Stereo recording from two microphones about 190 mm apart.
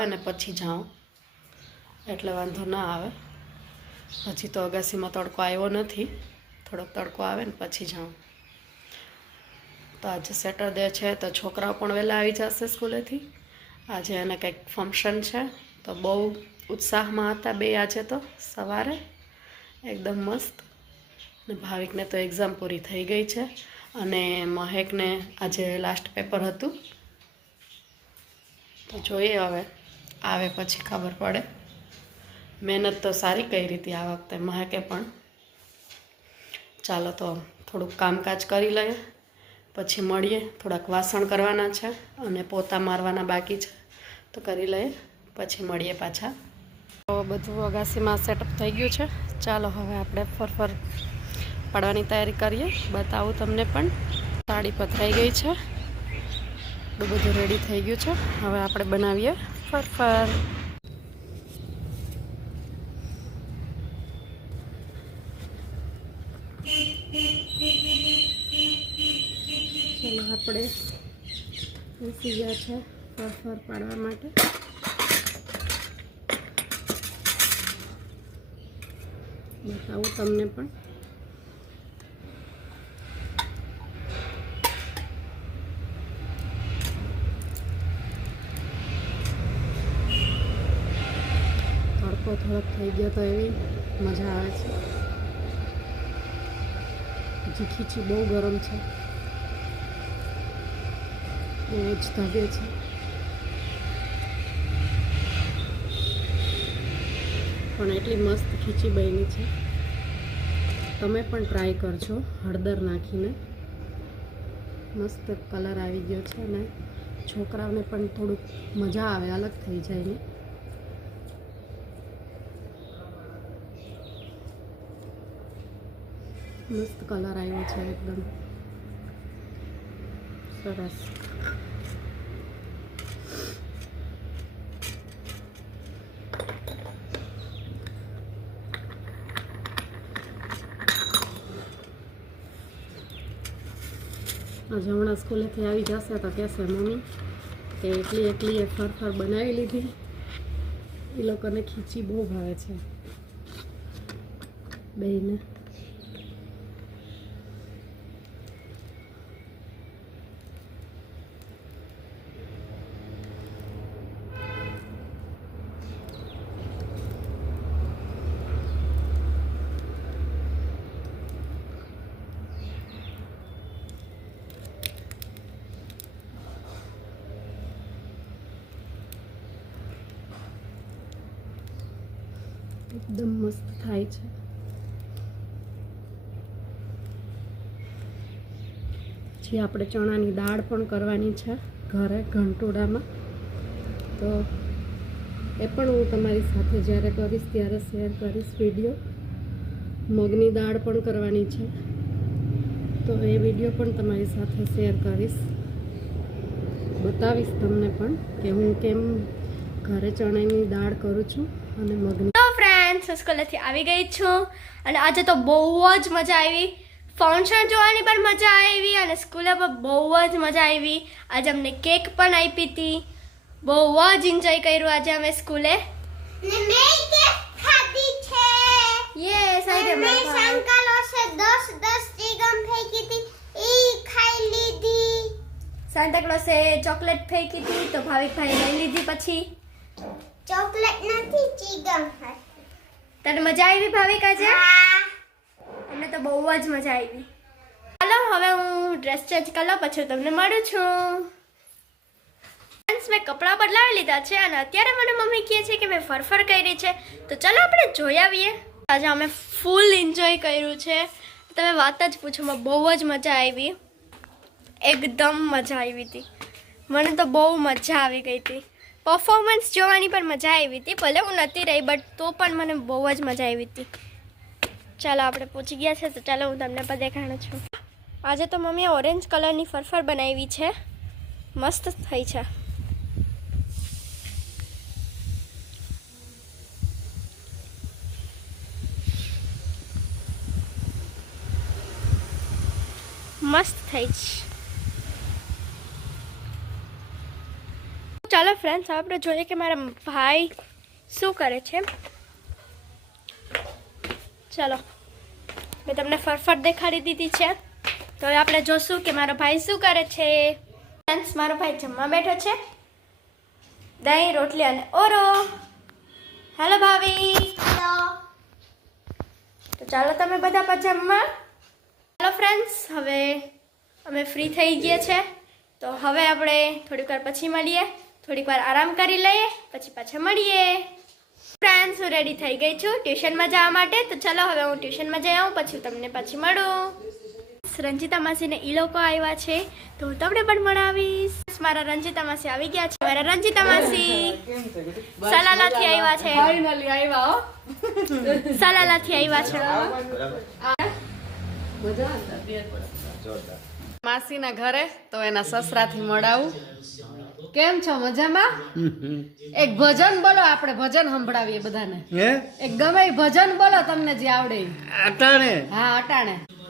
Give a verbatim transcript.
અને પછી જાઉં એટલે વાંધો ના આવે. હજી તો અગાસીમાં તડકો આવ્યો નથી, થોડોક તડકો આવે ને પછી જાઉં. તો આજે સેટરડે છે તો છોકરાઓ પણ વહેલા આવી જશે સ્કૂલેથી. આજે એને કંઈક ફંક્શન છે તો બહુ ઉત્સાહમાં હતા બે. આજે તો સવારે એકદમ મસ્ત. ને ભાવિકને તો એક્ઝામ પૂરી થઈ ગઈ છે અને મહેકને આજે લાસ્ટ પેપર હતું. તો જોઈએ હવે આવે પછી ખબર પડે. મહેનત તો સારી કઈ રીતે આ વખતે મહેકે પણ. ચાલો તો થોડુંક કામકાજ કરી લઈએ પછી મળીએ. થોડાક વાસણ કરવાના છે અને પોતા મારવાના બાકી છે તો કરી લઈએ પછી મળીએ પાછા. તો બધું અગાસીમાં સેટઅપ થઈ ગયું છે. ચાલો હવે આપણે ફરફર પાડવાની તૈયારી કરીએ. બતાવું તમને પણ. સાડી પથરાઈ ગઈ છે, બધું રેડી થઈ ગયું છે. હવે આપણે બનાવીએ ફરફર. ચાલો આપણે બેસી ગયા છે ફરફર પાડવા માટે. બતાવું તમને પણ. તડકો થોડોક થઈ ગયો તો એવી મજા આવે છે. હજી ખીચી બહુ ગરમ છે, બહુ જ ધગે છે. પણ એટલી મસ્ત ખીચી બની છે. તમે પણ ટ્રાય કરજો હળદર નાખીને. મસ્ત કલર આવી ગયો છે અને છોકરાઓને પણ થોડુંક મજા આવે, અલગ થઈ જાય ને. મસ્ત કલર આવ્યો છે, એકદમ સરસ. આજે હમણાં સ્કૂલેથી આવી જશે તો કહેશે મમ્મી કે એકલી એકલી એ ફરફર બનાવી લીધી. એ લોકોને ખીચી બહુ ભાવે છે બેયને. એકદમ મસ્ત થાય છે. જે આપણે ચણાની દાળ પણ કરવાની છે ઘરે ઘંટોળામાં, તો એ પણ હું તમારી સાથે જ્યારે કરીશ ત્યારે શેર કરીશ વિડીયો. મગની દાળ પણ કરવાની છે, તો એ વિડીયો પણ તમારી સાથે શેર કરીશ, બતાવીશ તમને પણ કે હું કેમ ઘરે ચણાની દાળ કરું છું અને મગની. તો ફ્રેન્ડ્સ, સ્કૂલેથી આવી ગઈ છું અને આજે તો બહુ જ મજા આવી. ફંક્શન જોવાની પણ મજા આવી અને સ્કૂલે પણ બહુ જ મજા આવી. આજે અમને કેક પણ આપી હતી, બહુ જ એન્જોય કર્યું આજે અમે સ્કૂલે. યસ, આઈ મેં સંકલો સે દસ દસ ચીગમ ફેંકી હતી, ઈ ખાઈ લીધી. સાન્ટા ક્લોસે ચોકલેટ ફેંકી હતી તો ભાવિક ભાઈ લઈ લીધી. પછી ચોકલેટ નથી, ચીગમ હતી. તને મજા આવી ભાવિક આજે? હા, અમને તો બહુ જ મજા આવી. ચાલો હવે હું ડ્રેસ ચેન્જ કરી લઉં, પછી તમને મળું છું. મેં કપડાં બદલાવી લીધા છે અને અત્યારે મને મમ્મી કહે છે કે મેં ફરફર કરી છે, તો ચાલો આપણે જોઈ આવીએ. આજે અમે ફૂલ એન્જોય કર્યું છે, તમે વાત જ પૂછો, મને બહુ જ મજા આવી, એકદમ મજા આવી હતી. મને તો બહુ મજા આવી ગઈ હતી. પરફોર્મન્સ જોવાની પણ મજા આવી હતી, ભલે હું નથી રહી બટ તો પણ મને બહુ જ મજા આવી હતી. ચાલો આપણે પહોંચી ગયા છે, તો ચાલો હું તમને પણ દેખાડું છું. આજે તો મમ્મીએ ઓરેન્જ કલરની ફરફર બનાવી છે, મસ્ત થઈ છે. મસ્ત થઈ છે. ચાલો ફ્રેન્ડ્સ, આપણે જોઈએ કે મારા ભાઈ શું કરે છે. ચાલો, મેં તમને ફરફર દેખાડી દીધી છે, તો હવે આપણે જોશું કે મારો ભાઈ શું કરે છે. ફ્રેન્ડ્સ, મારો ભાઈ જમવા બેઠો છે, દહીં, રોટલી અને ઓરો. હેલો ભાભી. હેલો. તો ચાલો તમે બધા પણ જમવા. હેલો ફ્રેન્ડ્સ, હવે અમે ફ્રી થઈ ગયા છે, તો હવે આપણે થોડીક વાર પછી મળીએ, થોડીક વાર આરામ કરી લઈએ, પછી પાછા મળીએ. ફ્રેન્ડ્સ, હું રેડી થઈ ગઈ છું ટ્યુશનમાં જવા માટે, તો ચલો હવે હું ટ્યુશનમાં જઈ આવું, પછી તમને પછી મળું. રંજીતા માસીને એ લોકો આવ્યા છે, તો હું તમને પણ મળાવીશ. મારા રંજીતા માસી આવી ગયા છે. મારા રંજીતા માસી સલાલાથી આવ્યા છે. ફાઇનલી આવ્યા હો. સલાલાથી આવ્યા છે. માસીના ઘરે, તો એના સસરાથી મળાવું. કેમ છો? મજામાં? એક ભજન બોલો, આપણે ભજન સંભળાવીએ બધાને. એક ગમે ભજન બોલો તમને જે આવડે. અટાણે? હા, અટાણે.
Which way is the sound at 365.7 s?
15° right (ahead or behind).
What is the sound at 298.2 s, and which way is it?
A woman's voice, 5° left (ahead or behind).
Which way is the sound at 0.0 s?
5° left (ahead or behind).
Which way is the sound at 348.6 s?
10° left (ahead or behind).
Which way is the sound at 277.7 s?
15° right (ahead or behind).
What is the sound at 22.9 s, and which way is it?
Speech, 5° left (ahead or behind).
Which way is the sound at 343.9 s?
5° left (ahead or behind).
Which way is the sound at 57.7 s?
Centre (ahead or behind).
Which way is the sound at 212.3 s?
5° left (ahead or behind).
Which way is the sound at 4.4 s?
5° left (ahead or behind).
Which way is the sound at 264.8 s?
5° left (ahead or behind).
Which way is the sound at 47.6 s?
5° left (ahead or behind).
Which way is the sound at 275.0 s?
Centre (ahead or behind).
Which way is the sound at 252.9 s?
5° left (ahead or behind).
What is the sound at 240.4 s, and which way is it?
A child's voice, centre (ahead or behind).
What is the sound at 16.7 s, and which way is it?
Speech, 5° left (ahead or behind).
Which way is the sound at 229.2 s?
15° left (ahead or behind).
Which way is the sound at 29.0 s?
5° left (ahead or behind).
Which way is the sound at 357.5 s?
15° right (ahead or behind).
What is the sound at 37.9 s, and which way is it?
Speech, 5° left (ahead or behind).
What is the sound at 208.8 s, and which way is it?
Music, 5° right (ahead or behind).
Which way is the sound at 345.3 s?
5° left (ahead or behind).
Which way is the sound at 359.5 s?
20° right (ahead or behind).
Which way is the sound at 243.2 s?
20° left (ahead or behind).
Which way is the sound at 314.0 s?
10° left (ahead or behind).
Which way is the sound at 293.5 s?
15° right (ahead or behind).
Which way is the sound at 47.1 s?
15° right (ahead or behind).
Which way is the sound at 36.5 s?
5° left (ahead or behind).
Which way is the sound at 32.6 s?
5° left (ahead or behind).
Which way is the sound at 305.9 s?
10° left (ahead or behind).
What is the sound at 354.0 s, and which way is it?
A woman's voice, centre (ahead or behind).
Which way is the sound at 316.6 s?
10° left (ahead or behind).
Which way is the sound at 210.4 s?
10° right (ahead or behind).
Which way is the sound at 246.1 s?
10° left (ahead or behind).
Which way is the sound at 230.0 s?
5° right (ahead or behind).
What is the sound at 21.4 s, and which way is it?
Speech, 5° left (ahead or behind).